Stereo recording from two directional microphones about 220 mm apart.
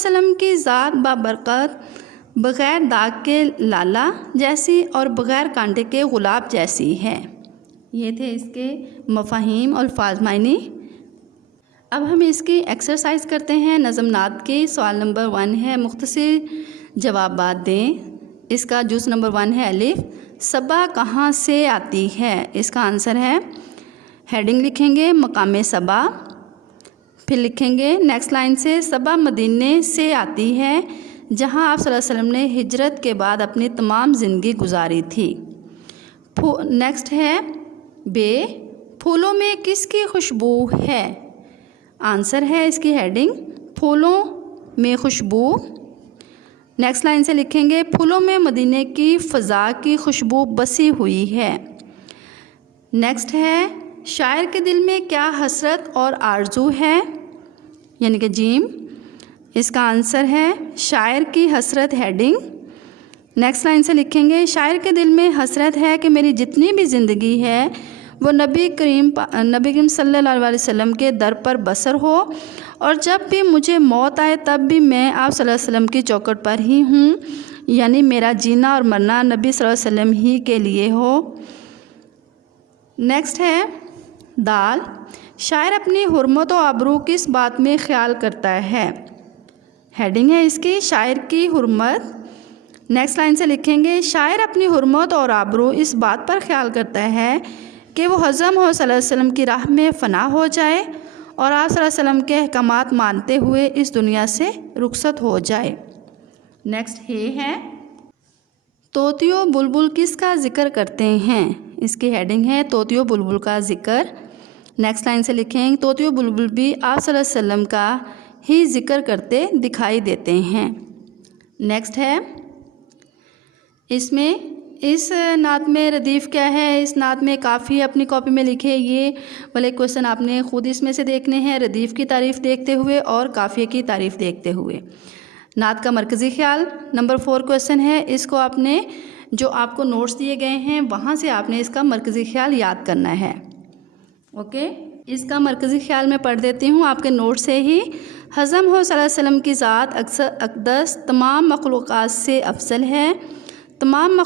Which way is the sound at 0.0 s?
40° right (ahead or behind).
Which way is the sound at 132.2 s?
40° right (ahead or behind).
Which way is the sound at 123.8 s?
40° right (ahead or behind).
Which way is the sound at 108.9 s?
40° right (ahead or behind).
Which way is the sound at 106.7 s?
10° right (ahead or behind).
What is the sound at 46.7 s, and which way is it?
A woman's voice, 40° right (ahead or behind).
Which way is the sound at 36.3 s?
40° right (ahead or behind).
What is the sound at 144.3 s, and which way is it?
A woman's voice, 10° right (ahead or behind).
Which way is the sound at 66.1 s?
40° right (ahead or behind).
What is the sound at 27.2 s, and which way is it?
A woman's voice, 40° right (ahead or behind).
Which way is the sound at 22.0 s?
35° right (ahead or behind).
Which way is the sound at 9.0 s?
40° right (ahead or behind).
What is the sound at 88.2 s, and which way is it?
A woman's voice, 35° right (ahead or behind).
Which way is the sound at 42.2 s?
35° right (ahead or behind).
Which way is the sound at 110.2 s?
40° right (ahead or behind).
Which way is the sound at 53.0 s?
40° right (ahead or behind).